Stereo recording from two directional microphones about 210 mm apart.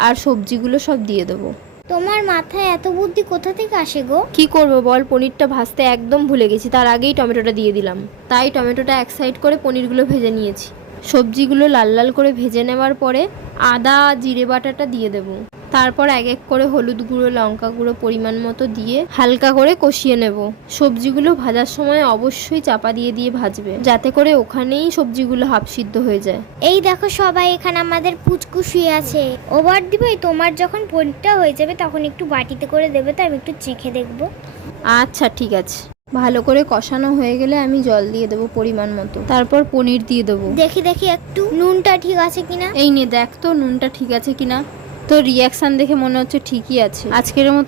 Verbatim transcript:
আর সবজিগুলো সব দিয়ে দেবো। তোমার মাথায় এত বুদ্ধি কোথা থেকে আসে গো? কি করবো বল, পনিরটা ভাজতে একদম ভুলে গেছি, তার আগেই টমেটোটা দিয়ে দিলাম। তাই টমেটোটা এক সাইড করে পনিরগুলো ভেজে নিয়েছি। সবজিগুলো লাল লাল করে ভেজে নেওয়ার পরে আদা জিরে বাটাটা দিয়ে দেবো। তারপর এক এক করে হলুদ গুঁড়ো লঙ্কা গুঁড়ো পরিমাণ মতো দিয়ে হালকা করে কষিয়ে নেব। সবজিগুলো ভাজার সময় অবশ্যই চাপা দিয়ে দিয়ে ভাজবে, যাতে করে ওখানেই সবজিগুলো হাফ সিদ্ধ হয়ে যায়। এই দেখো সবাই, এখানে আমাদের পুচকু শুয়ে আছে। ওবার দিবই, তোমার যখন পনিরটা হয়ে যাবে তখন একটু বাটিতে করে দেবে, তো আমি একটু চেখে দেখবো। আচ্ছা ঠিক আছে। ভালো করে কষানো হয়ে গেলে আমি জল দিয়ে দেবো পরিমাণ মতো, তারপর পনির দিয়ে দেবো। দেখি দেখি একটু নুনটা ঠিক আছে কিনা। এই নে দেখ তো নুনটা ঠিক আছে কিনা। তো রিয়াকশন দেখে মনে হচ্ছে ঠিকই আছে। আজকের মতো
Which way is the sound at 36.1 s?
45° right (ahead or behind).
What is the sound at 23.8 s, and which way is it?
Speech, 55° right (ahead or behind).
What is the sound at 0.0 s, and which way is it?
A child's voice, 50° right (ahead or behind).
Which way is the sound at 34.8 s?
60° right (ahead or behind).